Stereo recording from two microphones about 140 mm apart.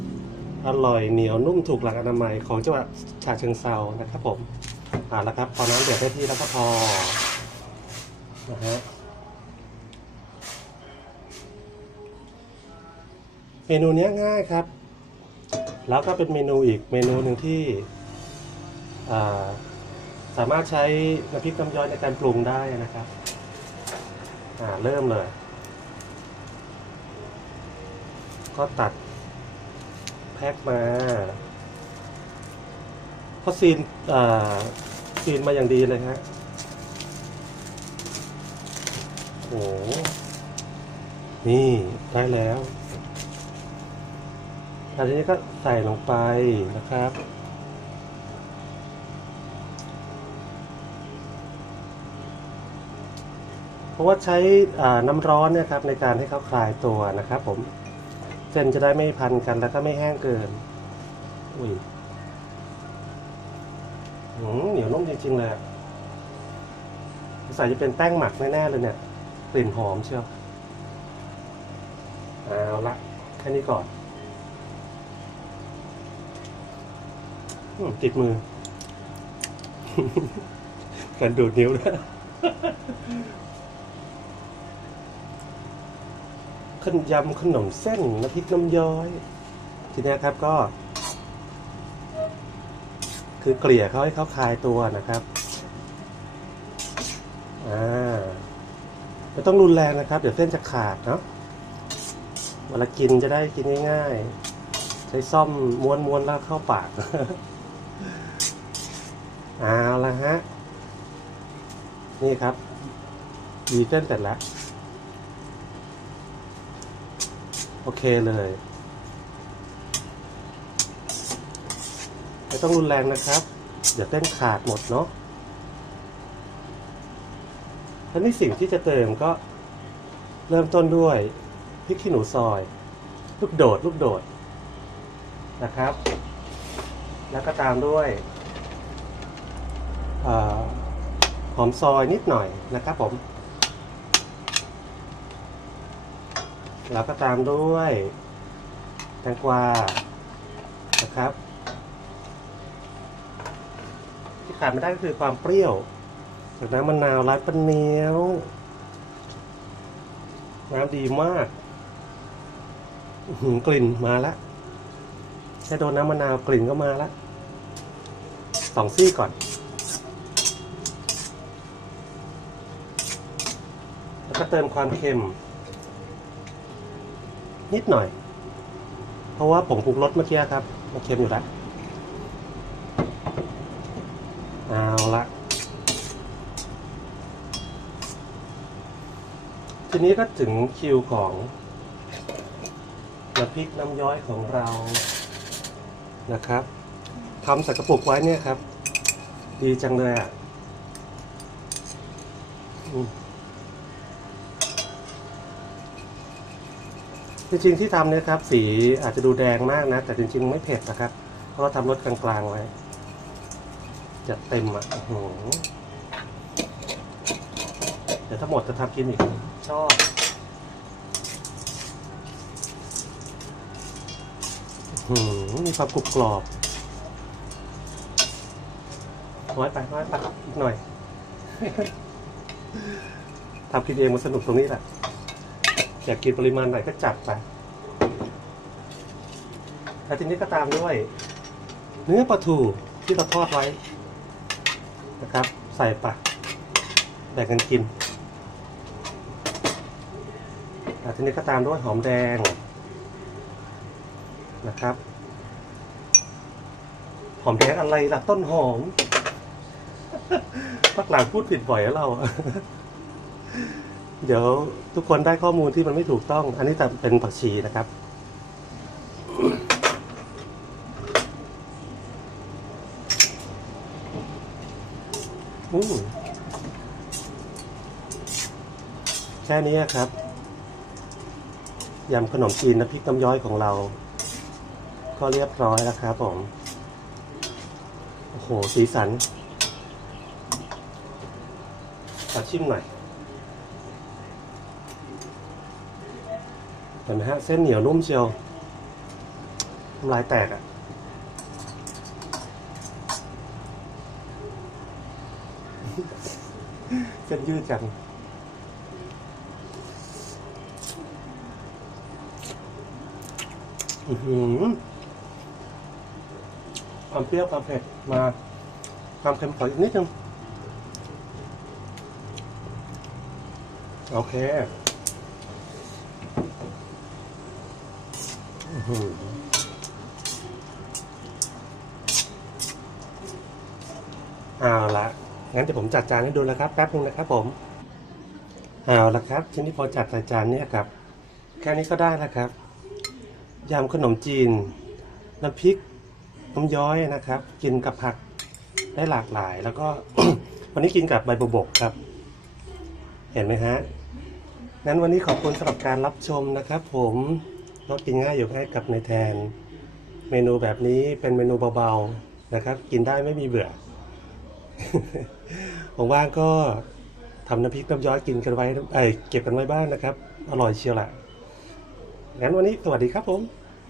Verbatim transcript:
อร่อยเหนียวนุ่มถูกหลักอนามัยของจังหวัดฉะเชิงเทรานะครับผมอ่าแล้วครับพอน้ำเดือดได้ที่แล้วก็พอนะฮะเมนูนี้ง่ายครับแล้วก็เป็นเมนูอีกเมนูหนึ่งที่สามารถใช้น้ำพริกน้ำย้อยในการปรุงได้นะครับอ่าเริ่มเลยก็ตัดแพ็คมาเขาซีนซีนมาอย่างดีเลยฮะโอ้นี่ได้แล้วอันนี้ก็ใส่ลงไปนะครับเพราะว่าใช้น้ำร้อนเนี่ยครับในการให้เขาคลายตัวนะครับผมเส้นจะได้ไม่พันกันแล้วก็ไม่แห้งเกินอุ้ยเหนียวนุ่มจริงๆเลยใส่จะเป็นแป้งหมักแน่ๆเลยเนี่ยกลิ่นหอมเชียวเอาละแค่นี้ก่อนติดมือกันดูดนิ้วนะขนยำขนมเส้นน้ำพริกน้ำย้อยทีนี้ครับก็คือเกลี่ยเขาให้เขาคลายตัวนะครับอ่าไม่ต้องรุนแรงนะครับเดี๋ยวเส้นจะขาดเนาะเวลากินจะได้กินง่ายๆใช้ซ่อมม้วนๆแล้วเข้าปากเอาละฮะนี่ครับดีเส้นเสร็จแล้วโอเคเลยไม่ต้องรุนแรงนะครับเดี๋ยวเส้นขาดหมดเนาะทีนี้สิ่งที่จะเติมก็เริ่มต้นด้วยพริกขี้หนูซอยลูกโดดลูกโดดนะครับแล้วก็ตามด้วยหอมซอยนิดหน่อยนะครับผมแล้วก็ตามด้วยแตงกวานะครับที่ขาดไม่ได้ก็คือความเปรี้ยวจากน้ำมะนาวร้านป้าเนียวน้ำดีมากกลิ่นมาแล้วแค่โดนน้ำมะนาวกลิ่นก็มาแล้วสองซี่ก่อนแล้วก็เติมความเค็มนิดหน่อยเพราะว่าผงปรุงรสเมื่อกี้ครับมันเค็มอยู่แล้วเอาละทีนี้ก็ถึงคิวของน้ำพริกน้ำย้อยของเรานะครับทำใส่กระปุกไว้เนี่ยครับดีจังเลยอ่ะ จริงๆที่ทำเนี่ยครับสีอาจจะดูแดงมากนะแต่จริงๆไม่เผ็ดนะครับเพราะว่าทำรสกลางๆไว้จัดเต็มอ่ะโอ้โหเดี๋ยวถ้าหมดจะทำกินอีกชอบอืมมีความกรุบกรอบน้อยไปน้อยไปอีกหน่อยทำกินเองมันสนุกตรงนี้แหละอยากกินปริมาณไหนก็จัดไปแล้วทีนี้ก็ตามด้วยเนื้อปลาทูที่เราทอดไว้นะครับใส่ไปแบ่งกันกินแล้วทีนี้ก็ตามด้วยหอมแดงนะครับหอมแดงอะไรล่ะต้นหอมพักหลังพูดผิดบ่อยแล้วเราเดี๋ยวทุกคนได้ข้อมูลที่มันไม่ถูกต้องอันนี้แต่เป็นผักชีนะครับแค่นี้ครับยำขนมจีนน้ำพริกน้ำย้อยของเราก็เรียบร้อยแล้วครับผมโอ้โหสีสันขอชิมหน่อยเห็นไหมฮะเส้นเหนียวนุ่มเชียวน้ำลายแตกอ่ะเส้นยืดจังอือหือความเปรี้ยวความเผ็ดมาความเค็มขออีกนิดนึงโอเคเอาละงั้นเดี๋ยวผมจัดจานให้ดูแล้วครับแป๊บนึงนะครับผมเอาละครับทีนี้พอจัดใส่จานนี้ครับแค่นี้ก็ได้แล้วครับยำขนมจีนน้ำพริกน้ำย้อยนะครับกินกับผักได้หลากหลายแล้วก็ วันนี้กินกับใบบัวบกครับเห็นไหมฮะงั้นวันนี้ขอบคุณสำหรับการรับชมนะครับผมรสกินง่ายอยู่ง่ายกับในแทนเมนูแบบนี้เป็นเมนูเบาๆนะครับกินได้ไม่มีเบื่อ ว่างๆก็ทำน้ำพริกน้ำย้อยกินกันไว้เอ้ยเก็บกันไว้บ้างนะครับอร่อยเชียวแหละงั้นวันนี้สวัสดีครับผม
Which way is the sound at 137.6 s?
20° right (ahead or behind).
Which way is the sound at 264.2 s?
25° right (ahead or behind).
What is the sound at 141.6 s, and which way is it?
Speech, 30° right (ahead or behind).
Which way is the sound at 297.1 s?
30° right (ahead or behind).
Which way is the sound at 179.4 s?
35° right (ahead or behind).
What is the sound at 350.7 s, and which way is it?
Speech, 35° right (ahead or behind).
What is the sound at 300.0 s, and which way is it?
Speech, 30° right (ahead or behind).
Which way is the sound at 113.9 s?
30° right (ahead or behind).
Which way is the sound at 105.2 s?
25° right (ahead or behind).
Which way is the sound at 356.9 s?
45° right (ahead or behind).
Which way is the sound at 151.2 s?
25° right (ahead or behind).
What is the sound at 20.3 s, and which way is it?
Speech, 45° right (ahead or behind).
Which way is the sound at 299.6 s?
30° right (ahead or behind).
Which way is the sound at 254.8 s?
20° right (ahead or behind).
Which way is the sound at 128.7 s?
45° right (ahead or behind).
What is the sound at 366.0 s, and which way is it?
A man's voice, 55° right (ahead or behind).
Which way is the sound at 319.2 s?
25° right (ahead or behind).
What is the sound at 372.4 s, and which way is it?
A man's voice, 55° right (ahead or behind).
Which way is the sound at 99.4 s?
30° right (ahead or behind).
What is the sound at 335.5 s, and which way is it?
Speech, 50° right (ahead or behind).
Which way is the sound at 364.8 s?
45° right (ahead or behind).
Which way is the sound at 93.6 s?
30° right (ahead or behind).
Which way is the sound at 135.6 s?
15° right (ahead or behind).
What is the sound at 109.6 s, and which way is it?
Speech, 30° right (ahead or behind).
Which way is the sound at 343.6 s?
35° right (ahead or behind).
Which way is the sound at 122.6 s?
25° right (ahead or behind).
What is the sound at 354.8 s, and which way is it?
Speech, 25° right (ahead or behind).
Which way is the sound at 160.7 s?
50° right (ahead or behind).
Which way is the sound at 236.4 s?
45° right (ahead or behind).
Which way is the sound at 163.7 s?
45° right (ahead or behind).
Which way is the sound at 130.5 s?
35° right (ahead or behind).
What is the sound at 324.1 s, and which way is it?
Speech, 25° right (ahead or behind).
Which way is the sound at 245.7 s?
30° right (ahead or behind).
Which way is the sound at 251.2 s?
25° right (ahead or behind).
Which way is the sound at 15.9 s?
45° right (ahead or behind).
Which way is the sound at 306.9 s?
20° right (ahead or behind).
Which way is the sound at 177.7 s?
35° right (ahead or behind).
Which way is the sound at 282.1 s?
30° right (ahead or behind).